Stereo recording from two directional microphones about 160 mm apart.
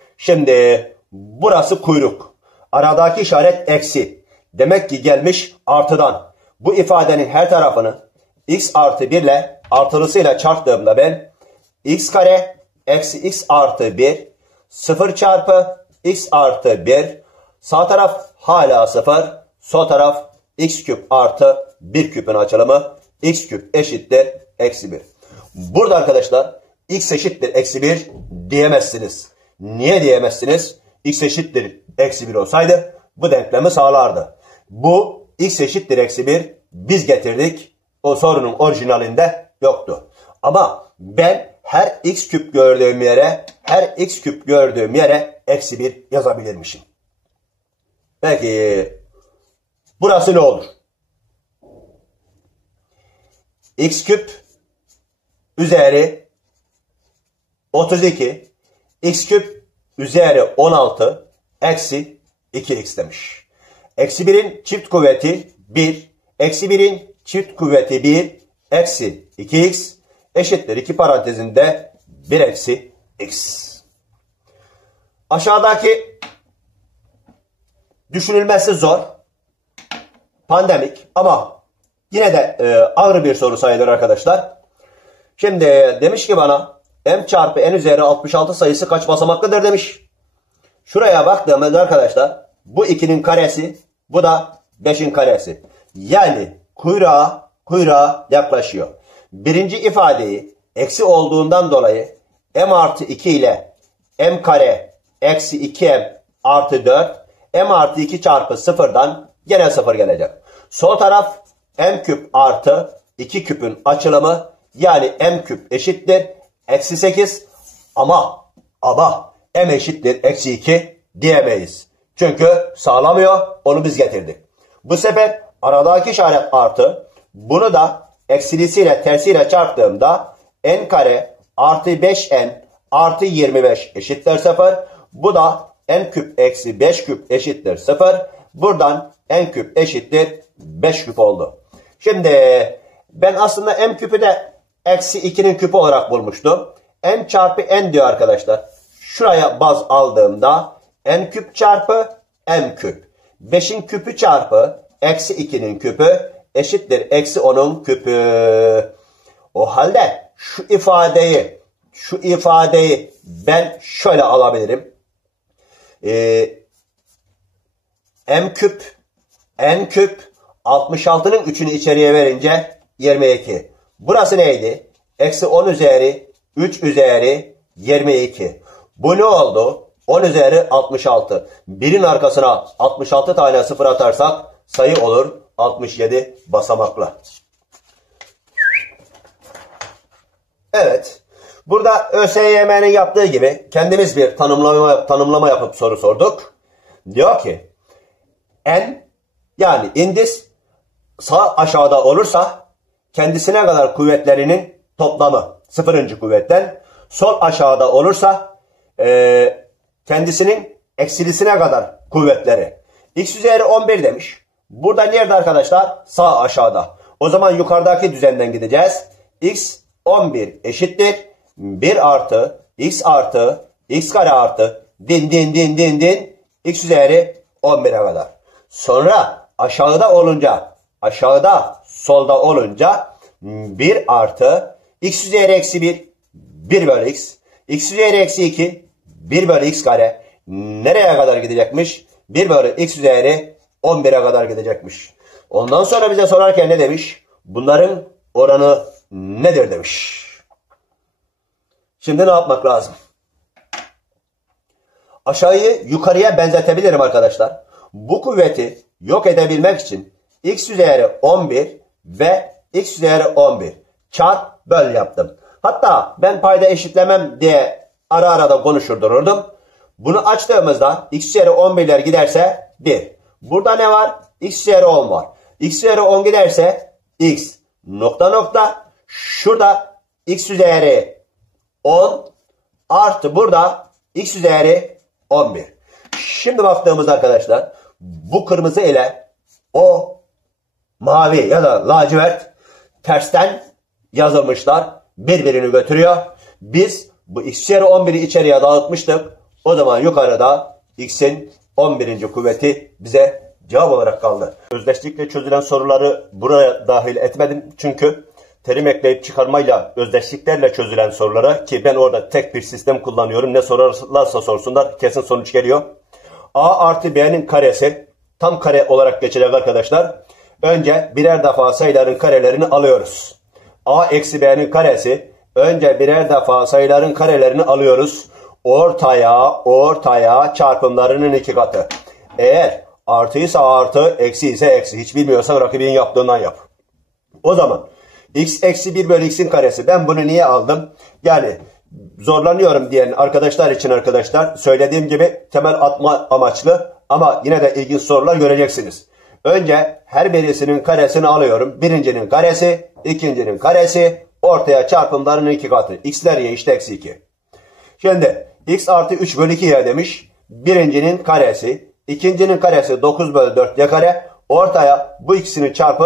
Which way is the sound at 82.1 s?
30° right (ahead or behind).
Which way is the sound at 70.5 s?
30° right (ahead or behind).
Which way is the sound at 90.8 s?
30° right (ahead or behind).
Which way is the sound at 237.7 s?
35° right (ahead or behind).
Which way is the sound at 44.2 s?
30° right (ahead or behind).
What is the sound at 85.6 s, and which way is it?
A man's voice, 30° right (ahead or behind).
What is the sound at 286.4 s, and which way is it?
Speech, 25° right (ahead or behind).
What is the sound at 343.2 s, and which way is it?
Speech, 30° right (ahead or behind).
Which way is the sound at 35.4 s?
25° right (ahead or behind).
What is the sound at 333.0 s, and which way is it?
A man's voice, 30° right (ahead or behind).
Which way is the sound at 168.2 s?
25° right (ahead or behind).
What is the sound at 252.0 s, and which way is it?
A man's voice, 25° right (ahead or behind).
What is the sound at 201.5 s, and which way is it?
Speech, 30° right (ahead or behind).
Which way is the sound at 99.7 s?
30° right (ahead or behind).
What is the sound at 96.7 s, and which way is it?
Speech, 25° right (ahead or behind).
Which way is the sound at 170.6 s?
30° right (ahead or behind).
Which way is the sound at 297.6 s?
30° right (ahead or behind).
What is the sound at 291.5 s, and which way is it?
Speech, 30° right (ahead or behind).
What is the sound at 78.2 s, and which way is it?
A man's voice, 30° right (ahead or behind).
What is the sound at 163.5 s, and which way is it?
Speech, 30° right (ahead or behind).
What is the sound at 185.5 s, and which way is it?
Speech, 20° right (ahead or behind).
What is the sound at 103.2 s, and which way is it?
Speech, 30° right (ahead or behind).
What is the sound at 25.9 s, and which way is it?
Speech, 35° right (ahead or behind).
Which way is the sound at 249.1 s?
30° right (ahead or behind).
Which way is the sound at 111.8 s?
30° right (ahead or behind).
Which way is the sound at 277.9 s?
30° right (ahead or behind).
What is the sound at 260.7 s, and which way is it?
A man's voice, 30° right (ahead or behind).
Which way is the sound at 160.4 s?
25° right (ahead or behind).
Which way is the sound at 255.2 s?
25° right (ahead or behind).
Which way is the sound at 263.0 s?
30° right (ahead or behind).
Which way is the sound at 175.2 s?
25° right (ahead or behind).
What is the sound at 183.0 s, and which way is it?
Speech, 25° right (ahead or behind).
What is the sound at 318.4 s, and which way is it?
A man's voice, 25° right (ahead or behind).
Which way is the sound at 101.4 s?
30° right (ahead or behind).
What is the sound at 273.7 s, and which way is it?
Speech, 30° right (ahead or behind).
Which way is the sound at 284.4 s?
35° right (ahead or behind).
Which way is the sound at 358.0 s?
30° right (ahead or behind).